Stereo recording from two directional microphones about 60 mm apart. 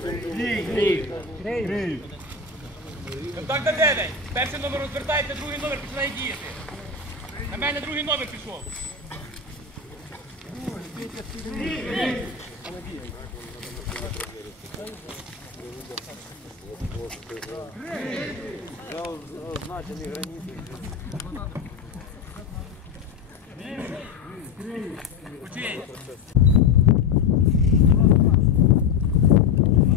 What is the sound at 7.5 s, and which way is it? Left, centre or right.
Speech, right.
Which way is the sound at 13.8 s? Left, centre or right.
Left.